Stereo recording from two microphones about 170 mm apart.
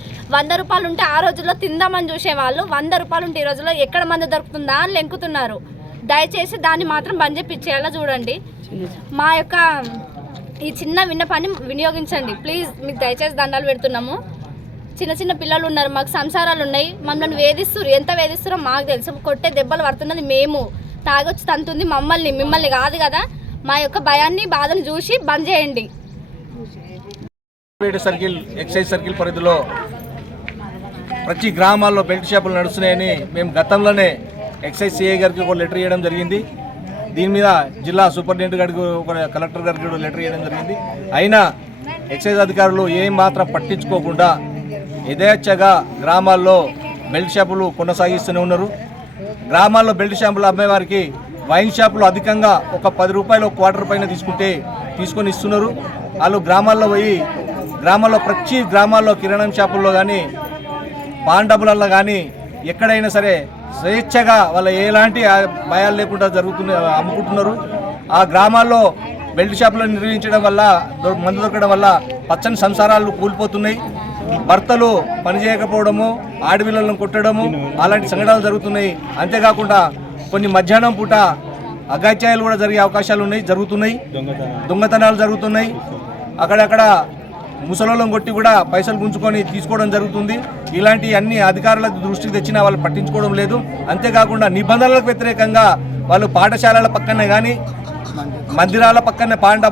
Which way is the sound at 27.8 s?
10° right (ahead or behind).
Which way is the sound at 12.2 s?
40° right (ahead or behind).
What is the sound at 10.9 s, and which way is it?
A woman's voice, 10° right (ahead or behind).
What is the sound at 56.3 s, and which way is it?
A man's voice, centre (ahead or behind).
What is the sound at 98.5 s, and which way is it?
A man's voice, centre (ahead or behind).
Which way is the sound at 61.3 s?
Centre (ahead or behind).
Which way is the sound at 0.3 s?
5° right (ahead or behind).